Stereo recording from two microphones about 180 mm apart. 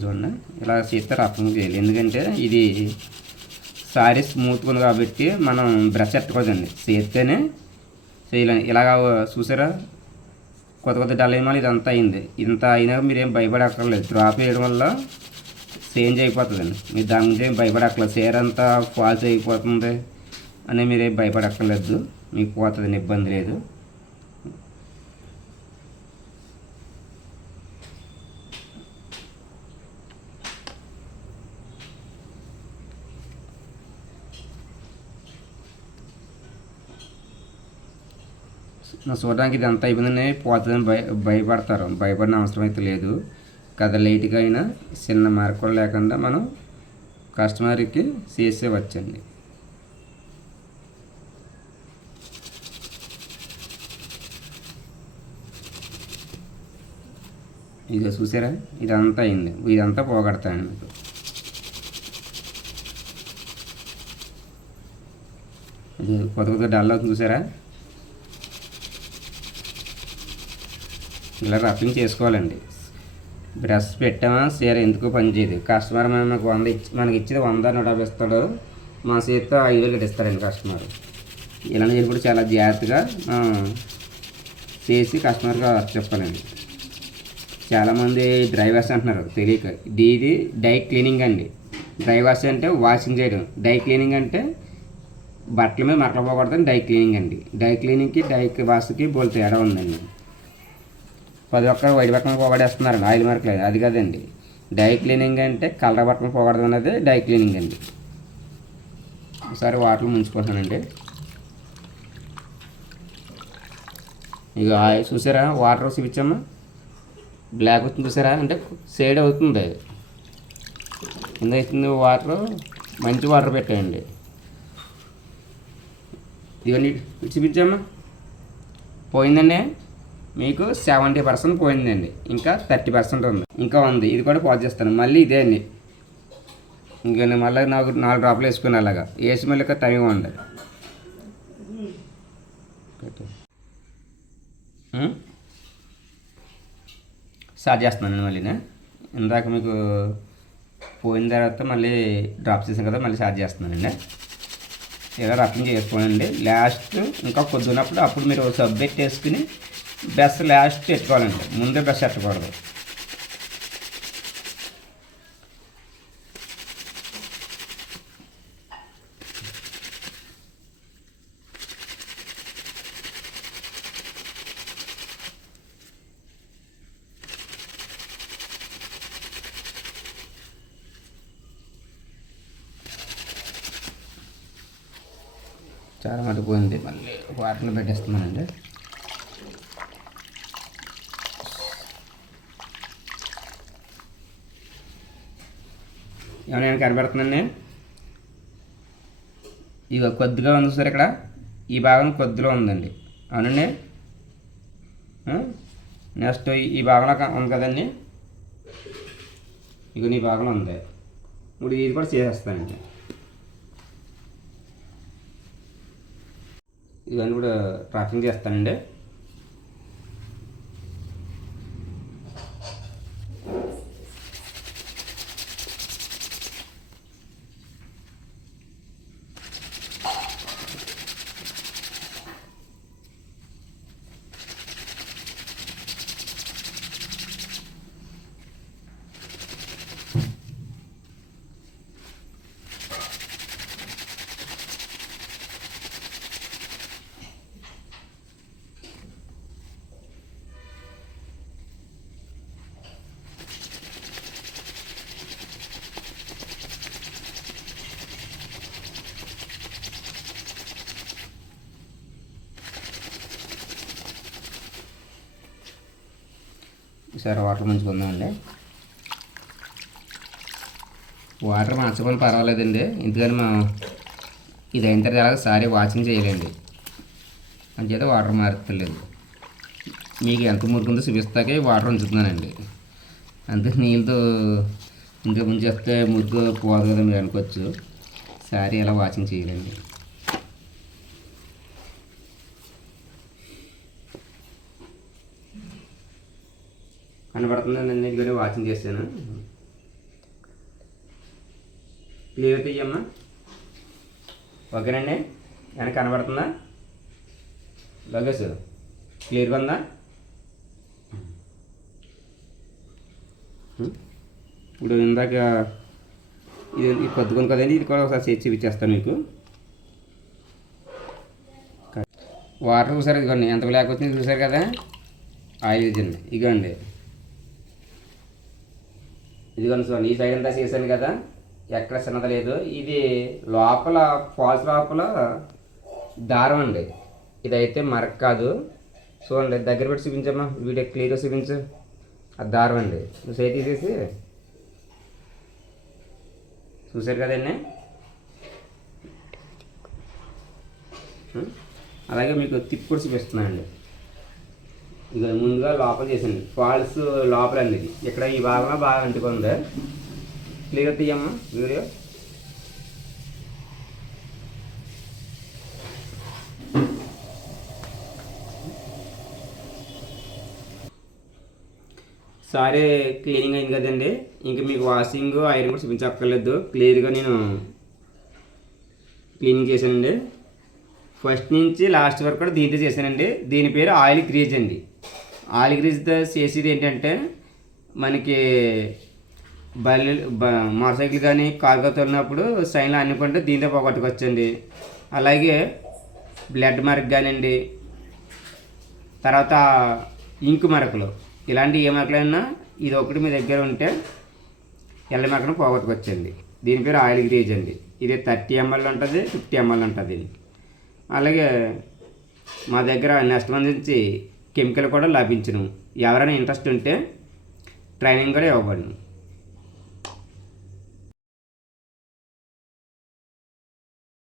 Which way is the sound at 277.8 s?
55° left (ahead or behind).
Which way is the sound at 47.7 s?
70° left (ahead or behind).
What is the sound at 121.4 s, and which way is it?
Speech, 40° left (ahead or behind).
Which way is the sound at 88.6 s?
65° left (ahead or behind).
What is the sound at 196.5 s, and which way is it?
Speech, 60° left (ahead or behind).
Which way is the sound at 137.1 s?
70° left (ahead or behind).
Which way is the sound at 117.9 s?
40° left (ahead or behind).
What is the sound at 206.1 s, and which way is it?
Speech, 60° left (ahead or behind).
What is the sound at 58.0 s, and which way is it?
Speech, 70° left (ahead or behind).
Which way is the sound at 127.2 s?
65° left (ahead or behind).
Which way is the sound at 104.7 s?
65° left (ahead or behind).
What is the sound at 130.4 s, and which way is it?
Speech, 75° left (ahead or behind).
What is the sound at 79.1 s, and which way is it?
Speech, 15° left (ahead or behind).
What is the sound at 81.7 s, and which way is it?
Speech, 65° left (ahead or behind).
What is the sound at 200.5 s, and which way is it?
Speech, 60° left (ahead or behind).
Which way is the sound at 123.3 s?
40° left (ahead or behind).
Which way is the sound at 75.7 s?
55° left (ahead or behind).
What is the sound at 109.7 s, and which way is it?
Speech, 45° left (ahead or behind).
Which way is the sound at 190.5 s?
5° left (ahead or behind).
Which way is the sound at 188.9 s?
Centre (ahead or behind).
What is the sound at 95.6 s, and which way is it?
Speech, 60° left (ahead or behind).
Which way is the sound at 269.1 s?
5° right (ahead or behind).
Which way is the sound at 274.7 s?
50° left (ahead or behind).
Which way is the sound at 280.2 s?
50° left (ahead or behind).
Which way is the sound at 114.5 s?
45° left (ahead or behind).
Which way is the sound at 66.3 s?
75° left (ahead or behind).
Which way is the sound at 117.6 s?
45° left (ahead or behind).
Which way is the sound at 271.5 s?
45° left (ahead or behind).